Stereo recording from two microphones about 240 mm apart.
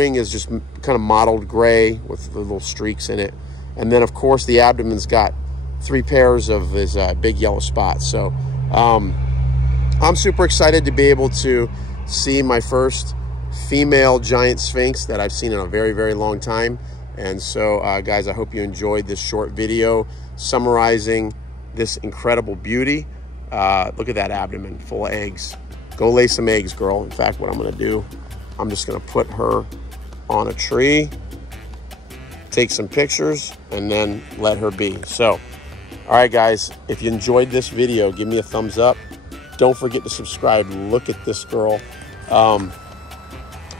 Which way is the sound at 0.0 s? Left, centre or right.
Centre.